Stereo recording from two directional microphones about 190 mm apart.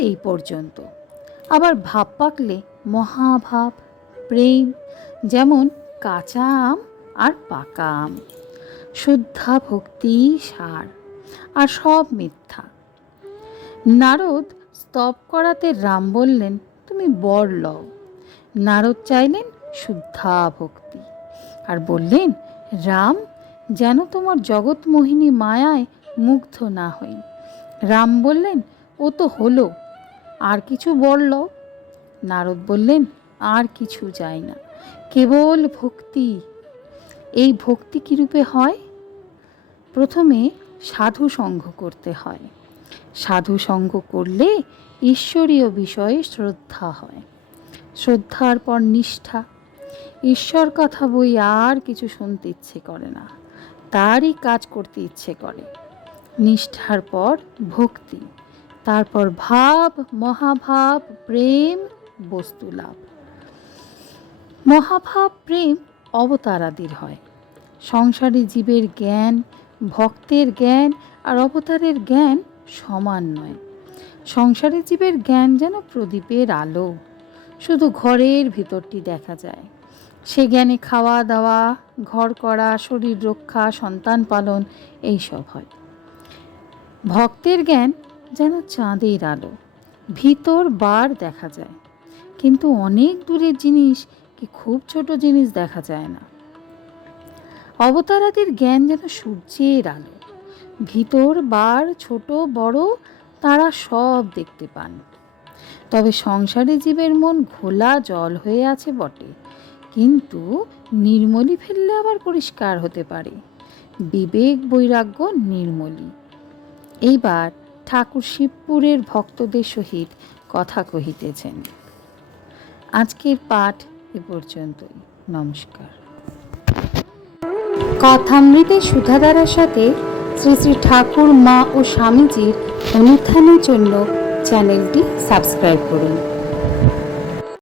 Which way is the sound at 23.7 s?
50° left (ahead or behind).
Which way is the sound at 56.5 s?
50° left (ahead or behind).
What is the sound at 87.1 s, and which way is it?
Speech, 50° left (ahead or behind).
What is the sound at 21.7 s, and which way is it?
Speech, 50° left (ahead or behind).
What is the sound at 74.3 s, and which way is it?
Speech, 45° left (ahead or behind).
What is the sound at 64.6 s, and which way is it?
A woman's voice, 50° left (ahead or behind).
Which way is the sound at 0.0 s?
50° left (ahead or behind).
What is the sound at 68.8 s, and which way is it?
Speech, 50° left (ahead or behind).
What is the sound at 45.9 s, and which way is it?
A woman's voice, 50° left (ahead or behind).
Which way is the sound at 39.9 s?
50° left (ahead or behind).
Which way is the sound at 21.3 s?
35° left (ahead or behind).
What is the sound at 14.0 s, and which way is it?
Speech, 50° left (ahead or behind).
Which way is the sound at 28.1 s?
45° left (ahead or behind).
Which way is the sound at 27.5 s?
40° left (ahead or behind).